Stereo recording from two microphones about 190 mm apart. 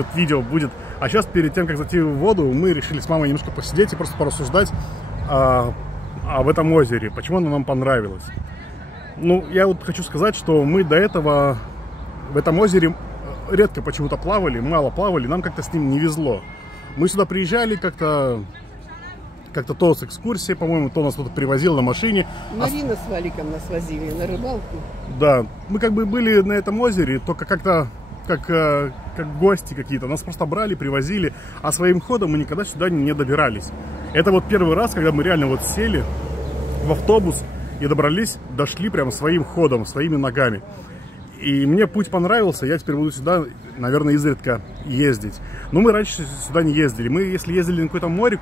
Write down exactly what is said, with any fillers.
видео будет. А сейчас, перед тем, как зайти в воду, мы решили с мамой немножко посидеть и просто порассуждать а, об этом озере, почему оно нам понравилось. Ну, я вот хочу сказать, что мы до этого в этом озере редко почему-то плавали, мало плавали, нам как-то с ним не везло. Мы сюда приезжали как-то, как-то то с экскурсией, по-моему, то нас кто-то привозил на машине. Марина а... с Валиком нас возили на рыбалку. Да, мы как бы были на этом озере, только как-то как, как гости какие-то. Нас просто брали, привозили, а своим ходом мы никогда сюда не добирались. Это вот первый раз, когда мы реально вот сели в автобус и добрались, дошли прямо своим ходом, своими ногами. И мне путь понравился, я теперь буду сюда, наверное, изредка ездить. Но мы раньше сюда не ездили. Мы, если ездили на какое-то море,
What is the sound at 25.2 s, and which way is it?
Speech, 15° left (ahead or behind).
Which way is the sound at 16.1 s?
20° left (ahead or behind).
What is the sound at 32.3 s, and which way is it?
Speech, 15° left (ahead or behind).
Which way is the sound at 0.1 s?
15° left (ahead or behind).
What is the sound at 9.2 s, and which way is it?
A man's voice, 10° left (ahead or behind).